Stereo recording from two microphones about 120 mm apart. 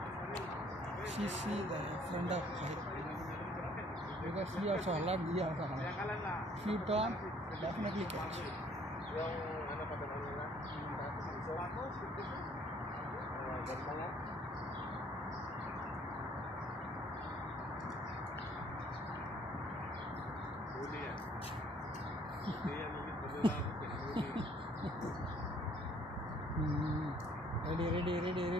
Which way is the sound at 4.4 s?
65° right (ahead or behind).